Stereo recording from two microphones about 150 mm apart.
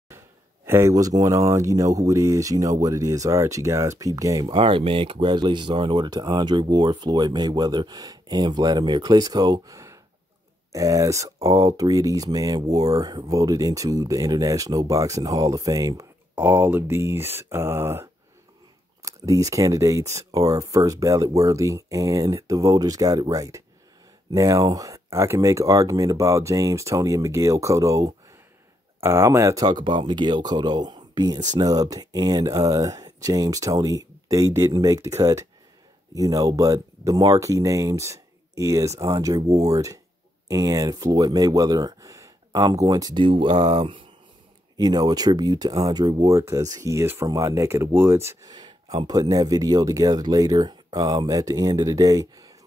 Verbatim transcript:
Hey, what's going on? You know who it is. You know what it is. All right, you guys, peep game. All right, man. Congratulations are in order to Andre Ward, Floyd Mayweather, and Vladimir Klitschko, as all three of these men were voted into the International Boxing Hall of Fame. All of these uh, these candidates are first ballot worthy, and the voters got it right. Now, I can make an argument about James Toney and Miguel Cotto. Uh, I'm going to have to talk about Miguel Cotto being snubbed, and uh, James Toney. They didn't make the cut, you know, but the marquee names is Andre Ward and Floyd Mayweather. I'm going to do, um, you know, a tribute to Andre Ward because he is from my neck of the woods. I'm putting that video together later um, at the end of the day.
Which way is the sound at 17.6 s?
15° right (ahead or behind).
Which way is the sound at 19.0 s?
20° right (ahead or behind).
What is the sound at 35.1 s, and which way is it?
Speech, 20° right (ahead or behind).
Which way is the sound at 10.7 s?
20° right (ahead or behind).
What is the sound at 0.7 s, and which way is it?
Speech, 20° right (ahead or behind).